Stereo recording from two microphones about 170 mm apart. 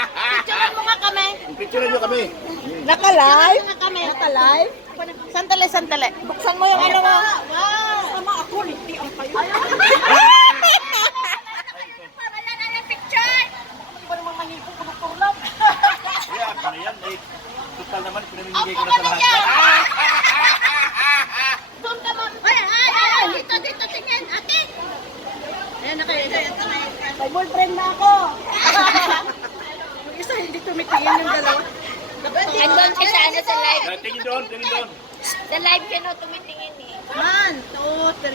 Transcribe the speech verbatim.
Picturean mo nga kami. Picturean nyo kami. Naka-live? Naka-live? Sandali, sandali. Buksan mo yung ano mo. Sama ako, hindi ang kayo. Para yan ang yung picture. Hindi ba naman mangipo ko doktor lang? Kaya, ano yan? Total naman, pinamimigay ko na sa lahat. Doon ka mo. Ay, ay, ay. Dito, dito, tingin. Ate. Ayan na kayo. May boyfriend na ako. Yung isa hindi tumitingin yung dalawa. Andun siya sa ano sa live. Tingin doon, tingin doon. Sa live ka no, tumitingin eh. One, two, three.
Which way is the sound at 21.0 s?
10° left (ahead or behind).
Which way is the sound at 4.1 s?
65° left (ahead or behind).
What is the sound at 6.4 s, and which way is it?
Speech, 30° right (ahead or behind).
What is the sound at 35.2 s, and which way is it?
A woman's voice, 65° left (ahead or behind).